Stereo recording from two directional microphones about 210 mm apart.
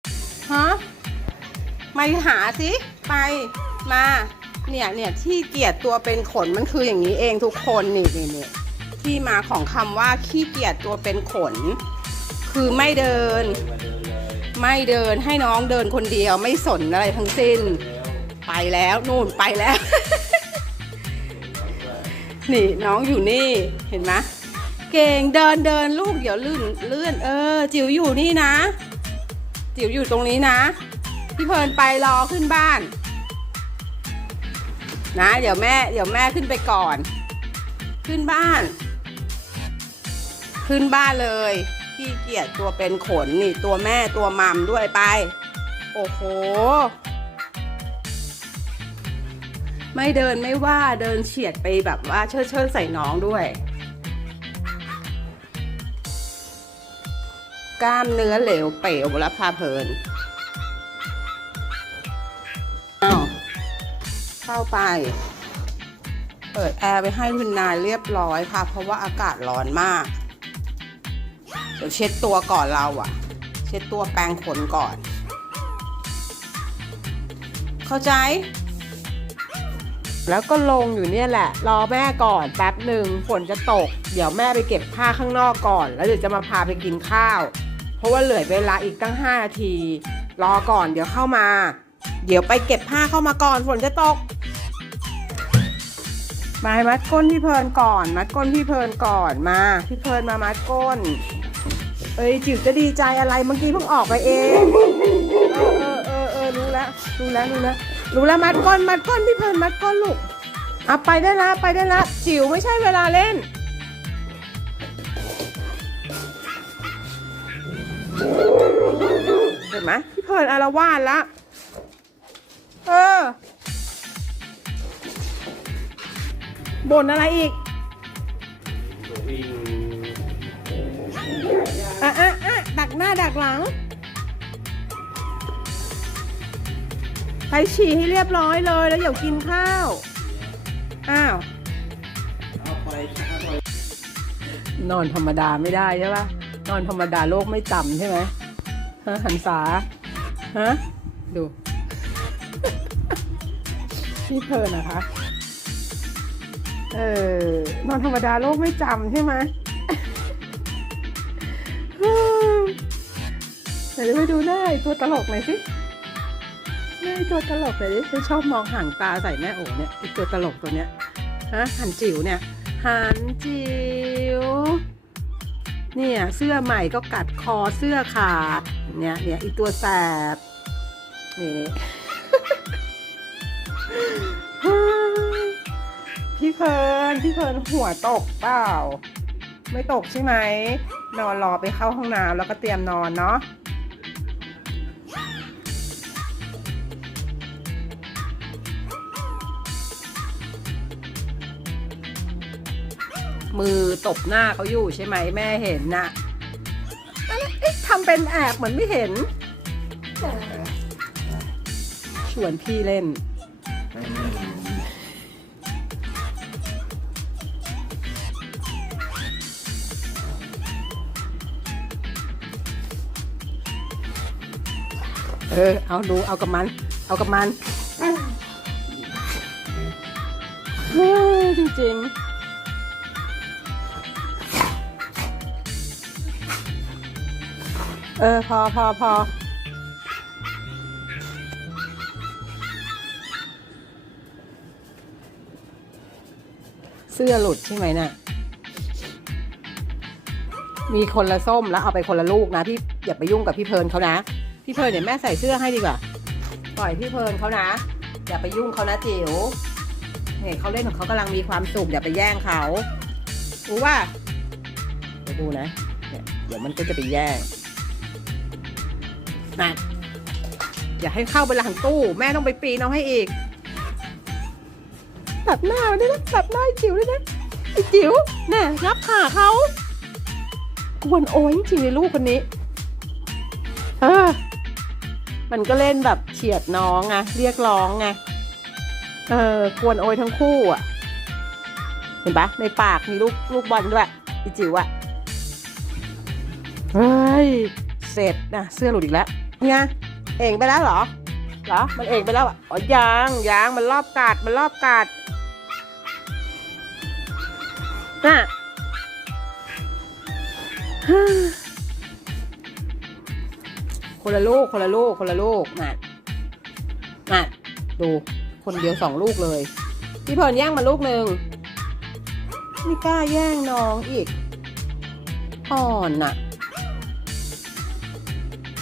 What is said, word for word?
ฮะมาหาสิไปมาเนี่ยเนี่ยที่เกียจตัวเป็นขนมันคืออย่างนี้เองทุกคนนี่นี่นี่ที่มาของคำว่าขี้เกียจตัวเป็นขนคือไม่เดินไม่เดินให้น้องเดินคนเดียวไม่สนอะไรทั้งสิ้นไปแล้วนู่นไปแล้วนี่น้องอยู่นี่เห็นไหมเก่งเดินเดินลูกเดี๋ยวลื่นเลื่อนเออจิ๋วอยู่นี่นะจิ๋วอยู่ตรงนี้นะพี่เพลินไปรอขึ้นบ้านนะเดี๋ยวแม่เดี๋ยวแม่ขึ้นไปก่อนขึ้นบ้านขึ้นบ้านเลยขี้เกียจตัวเป็นขนนี่ตัวแม่ตัวมัมด้วยไปโอ้โหไม่เดินไม่ว่าเดินเฉียดไปแบบว่าเชิดเชิดใส่น้องด้วยกล้ามเนื้อเหลวเป๋วแล้วพาเพลินอ้าวเข้าไปเปิดแอร์ไปให้คุณนายเรียบร้อยค่ะเพราะว่าอากาศร้อนมากเดี๋ยวเช็ดตัวก่อนเราอ่ะเช็ดตัวแปรงขนก่อนเข้าใจแล้วก็ลงอยู่เนี่ยแหละรอแม่ก่อนแป๊บหนึ่งฝนจะตกเดี๋ยวแม่ไปเก็บผ้าข้างนอกก่อนแล้วเดี๋ยวจะมาพาไปกินข้าวเพราะว่าเหลือเวลาอีกตั้งห้านาทีรอก่อนเดี๋ยวเข้ามาเดี๋ยวไปเก็บผ้าเข้ามาก่อนฝนจะตกมามัดก้นพี่เพลินก่อนมัดก้นพี่เพลินก่อนมาพี่เพลินมามัดก้นเอ้ยจิ๋วจะดีใจอะไรเมื่อกี้เพิ่งออกไปเองเออเออเออรู้แล้วรู้แล้วรู้แล้วรู้แล้วมัดก้นมัดก้นพี่เพลินมัดก้นลูกเอาไปได้ละไปได้ละจิ๋วไม่ใช่เวลาเล่นเห็นไหมพี่เพลินอาละวาดละเออบ่นอะไรอีกอ่ะอ่ะอ่ะดักหน้าดักหลังไปฉี่ให้เรียบร้อยเลยแล้วเดี๋ยวกินข้าวอ้าวนอนธรรมดาไม่ได้ใช่ปะนอนธรรมดาโลกไม่จำใช่ไหมฮะหันษาฮะดูพี่เพลินนะคะเออนอนธรรมดาโลกไม่จำใช่ไหมเดี๋ยวไปดูหน้าตัวตลกหน่อยสิหน้าตัวตลกหน่อยดิฉันชอบมองห่างตาใส่แม่โอ๋เนี่ยไอตัวตลกตัวเนี้ยฮะหันจิ๋วเนี่ยหันจิ๋วเนี่ยเสื้อใหม่ก็กัดคอเสื้อขาดเนี่ยเนี่ยไอตัวแสบ นี่พี่เฟิร์นพี่เฟิร์นหัวตกเปล่าไม่ตกใช่ไหมนอนรอไปเข้าห้องน้ำแล้วก็เตรียมนอนเนาะมือตบหน้าเขาอยู่ใช่ไหมแม่เห็นนะทำเป็นแอบเหมือนไม่เห็นชวนพี่เล่นเออเอาดูเอากับมันเอากับมันจริงๆเออพอพอพอเสื้อหลุดใช่ไหมน่ะมีคนละส้มแล้วเอาไปคนละลูกนะพี่อย่าไปยุ่งกับพี่เพลินเขานะพี่เพลินเดี๋ยวแม่ใส่เสื้อให้ดีกว่าปล่อยพี่เพลินเขานะอย่าไปยุ่งเขานะจิ๋วเนี่ยเขาเล่นของเขากำลังมีความสุขอย่าไปแย่งเขารู้ว่าเดี๋ยวดูนะเนี่ยเดี๋ยวมันก็จะไปแย่งนะอย่าให้เข้าไปหลังตู้แม่ต้องไปปีนเอาให้อีกตัดหน้าด้วยนะตัดหน้าจิ๋วด้วยนะไอ้จิ๋วน่ะงับขาเขากวนโอ้ยจริงเลยลูกคนนี้เออมันก็เล่นแบบเฉียดน้องไงเรียกร้องไงเออกวนโอยทั้งคู่อ่ะเห็นปะในปากมีลูกลูกบอลด้วยไอ้จิ๋วอ่ะเฮ้ยเสร็จนะเสื้อหลุดอีกแล้วเนี่ยเอ่งไปแล้วเหรอเหรอมันเอ่งไปแล้วอ่ะอ๋อยางยางมันรอบกัดมันรอบกัดน่ะคนละลูกคนละลูกคนละลูกน่ะน่ะดูคนเดียวสองลูกเลยพี่เพลินแย่งมาลูกหนึ่งไม่กล้าแย่งน้องอีกอ่อนน่ะ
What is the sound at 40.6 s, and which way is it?
Speech, 5° left (ahead or behind).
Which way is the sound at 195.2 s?
Centre (ahead or behind).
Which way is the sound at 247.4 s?
Centre (ahead or behind).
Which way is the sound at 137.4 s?
5° left (ahead or behind).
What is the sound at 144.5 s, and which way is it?
Music, 15° right (ahead or behind).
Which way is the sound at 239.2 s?
Centre (ahead or behind).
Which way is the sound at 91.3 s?
10° right (ahead or behind).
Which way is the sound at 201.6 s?
Centre (ahead or behind).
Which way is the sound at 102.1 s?
5° right (ahead or behind).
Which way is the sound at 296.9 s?
5° right (ahead or behind).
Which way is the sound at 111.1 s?
10° right (ahead or behind).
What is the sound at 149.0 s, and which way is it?
Speech, 10° right (ahead or behind).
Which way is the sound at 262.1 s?
15° left (ahead or behind).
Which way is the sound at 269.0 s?
5° right (ahead or behind).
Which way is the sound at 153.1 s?
20° right (ahead or behind).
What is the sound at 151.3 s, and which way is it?
Speech, 10° right (ahead or behind).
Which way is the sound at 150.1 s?
Centre (ahead or behind).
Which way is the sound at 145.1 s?
20° right (ahead or behind).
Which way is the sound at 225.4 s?
Centre (ahead or behind).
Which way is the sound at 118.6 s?
Centre (ahead or behind).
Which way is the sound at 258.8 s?
10° left (ahead or behind).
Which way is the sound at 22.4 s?
Centre (ahead or behind).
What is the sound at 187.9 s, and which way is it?
Speech, centre (ahead or behind).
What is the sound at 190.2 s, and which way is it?
Speech, 10° left (ahead or behind).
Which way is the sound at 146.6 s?
5° right (ahead or behind).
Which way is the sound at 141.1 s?
15° left (ahead or behind).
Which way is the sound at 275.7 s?
10° right (ahead or behind).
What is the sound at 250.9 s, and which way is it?
Speech, 10° right (ahead or behind).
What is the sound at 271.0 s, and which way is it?
Speech, 5° right (ahead or behind).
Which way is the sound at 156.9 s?
Centre (ahead or behind).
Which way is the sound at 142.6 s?
Centre (ahead or behind).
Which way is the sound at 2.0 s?
5° left (ahead or behind).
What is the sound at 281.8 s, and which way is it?
Speech, centre (ahead or behind).